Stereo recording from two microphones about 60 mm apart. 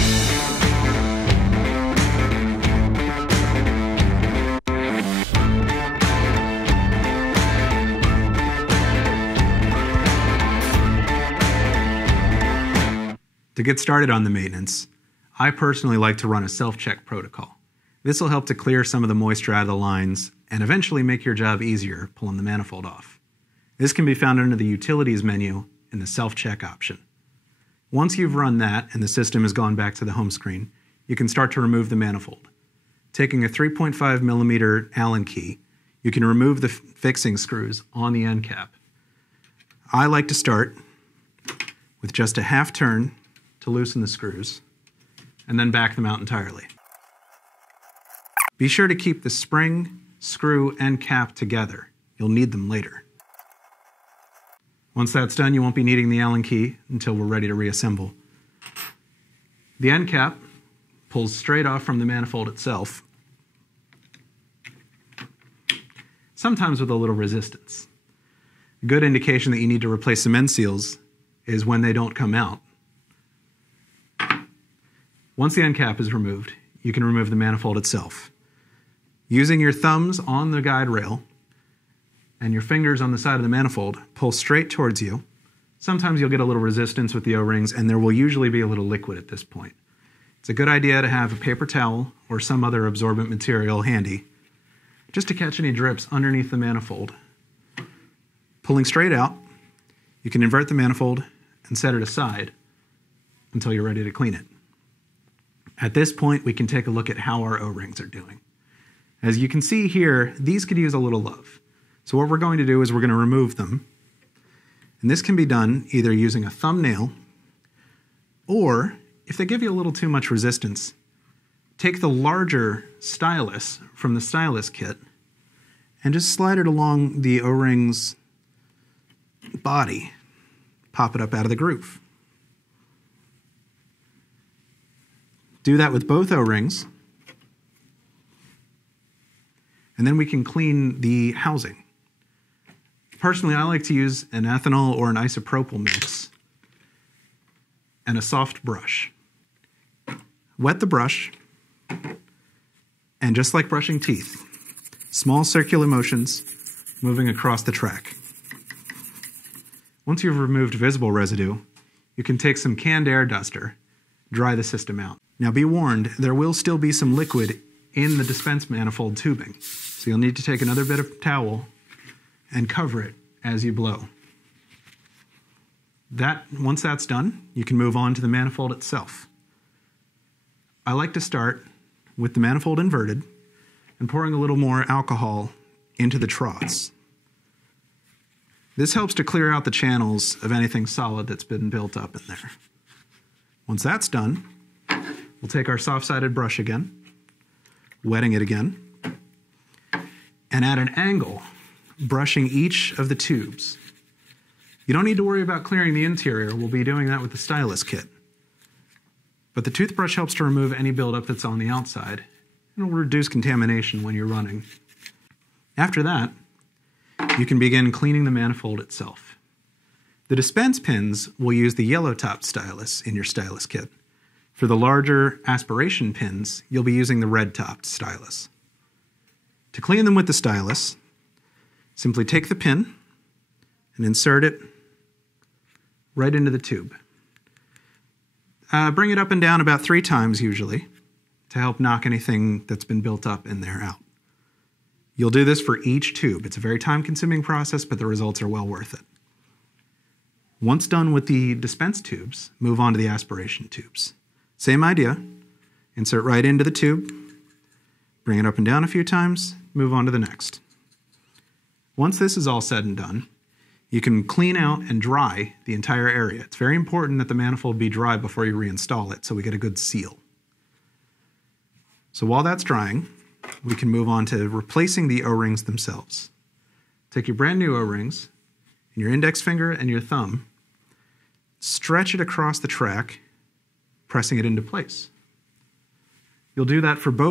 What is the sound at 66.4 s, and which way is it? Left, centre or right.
Speech, left.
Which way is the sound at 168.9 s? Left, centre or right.
Centre.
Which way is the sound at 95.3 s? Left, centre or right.
Left.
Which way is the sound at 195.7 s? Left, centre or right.
Centre.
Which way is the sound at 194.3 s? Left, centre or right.
Right.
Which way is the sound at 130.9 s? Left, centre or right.
Centre.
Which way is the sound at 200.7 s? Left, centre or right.
Left.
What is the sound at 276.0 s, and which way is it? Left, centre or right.
Speech, centre.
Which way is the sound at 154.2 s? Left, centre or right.
Centre.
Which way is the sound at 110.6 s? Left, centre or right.
Centre.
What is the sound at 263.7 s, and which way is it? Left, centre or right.
Speech, centre.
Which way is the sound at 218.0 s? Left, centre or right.
Left.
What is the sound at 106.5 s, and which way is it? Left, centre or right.
Speech, centre.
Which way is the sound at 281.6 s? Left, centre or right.
Centre.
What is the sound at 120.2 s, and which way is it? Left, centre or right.
Speech, centre.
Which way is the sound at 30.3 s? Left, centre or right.
Centre.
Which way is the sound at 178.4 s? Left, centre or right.
Left.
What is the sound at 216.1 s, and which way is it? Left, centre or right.
Speech, left.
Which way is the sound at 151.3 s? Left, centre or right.
Right.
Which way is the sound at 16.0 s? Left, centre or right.
Centre.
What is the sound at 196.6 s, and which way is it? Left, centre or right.
Speech, centre.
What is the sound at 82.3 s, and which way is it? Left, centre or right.
Speech, left.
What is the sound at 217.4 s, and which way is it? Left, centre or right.
Speech, centre.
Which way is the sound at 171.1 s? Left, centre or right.
Centre.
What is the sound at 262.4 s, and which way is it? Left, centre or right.
Speech, centre.